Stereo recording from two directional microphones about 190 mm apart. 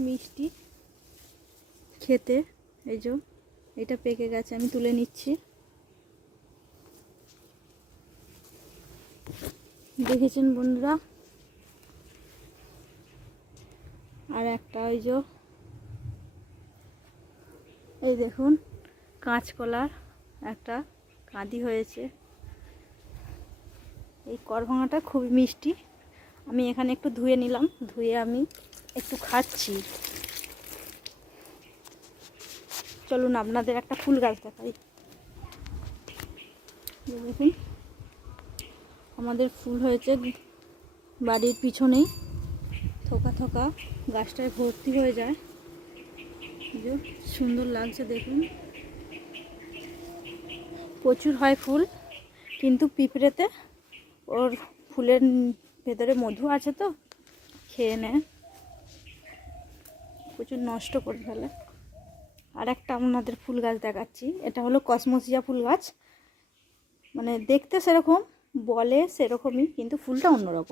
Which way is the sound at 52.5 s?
10° left (ahead or behind).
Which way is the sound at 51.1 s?
10° right (ahead or behind).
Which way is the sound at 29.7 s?
45° left (ahead or behind).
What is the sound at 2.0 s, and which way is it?
Speech, 50° right (ahead or behind).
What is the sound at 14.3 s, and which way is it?
Speech, 35° right (ahead or behind).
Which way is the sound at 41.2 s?
25° right (ahead or behind).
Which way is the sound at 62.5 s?
5° left (ahead or behind).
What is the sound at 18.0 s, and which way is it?
Speech, 20° right (ahead or behind).